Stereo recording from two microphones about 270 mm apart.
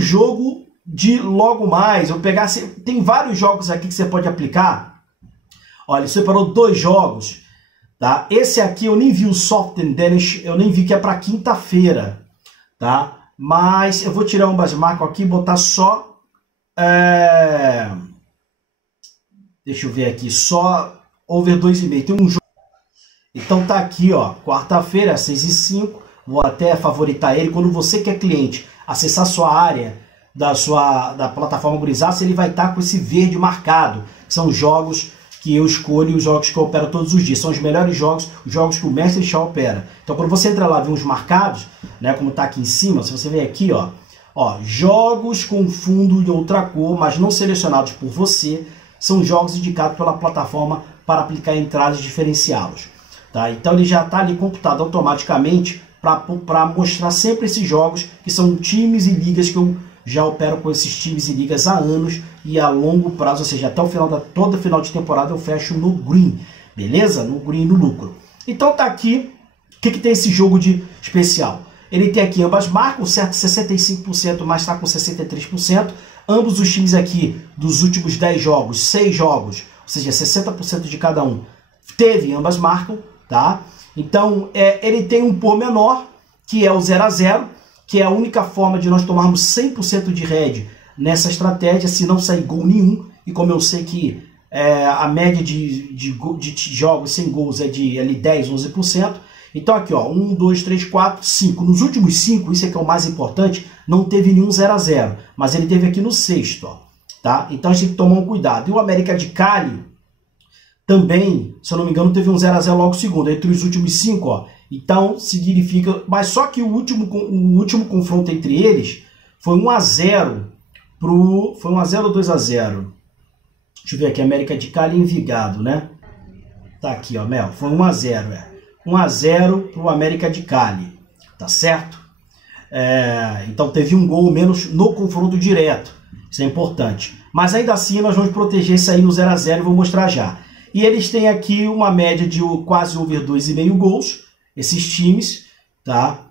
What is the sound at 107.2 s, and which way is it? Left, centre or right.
Speech, centre.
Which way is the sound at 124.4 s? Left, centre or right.
Centre.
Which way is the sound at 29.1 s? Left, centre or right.
Centre.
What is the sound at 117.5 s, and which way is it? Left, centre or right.
Speech, centre.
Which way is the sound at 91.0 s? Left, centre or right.
Centre.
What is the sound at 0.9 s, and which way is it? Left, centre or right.
Speech, centre.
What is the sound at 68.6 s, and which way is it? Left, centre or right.
Speech, centre.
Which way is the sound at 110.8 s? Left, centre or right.
Centre.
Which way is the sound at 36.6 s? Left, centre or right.
Centre.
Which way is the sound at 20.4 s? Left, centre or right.
Centre.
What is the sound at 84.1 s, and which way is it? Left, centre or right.
Speech, centre.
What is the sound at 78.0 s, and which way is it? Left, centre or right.
Speech, centre.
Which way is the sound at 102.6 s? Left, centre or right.
Centre.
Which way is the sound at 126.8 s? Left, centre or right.
Centre.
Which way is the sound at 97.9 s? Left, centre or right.
Centre.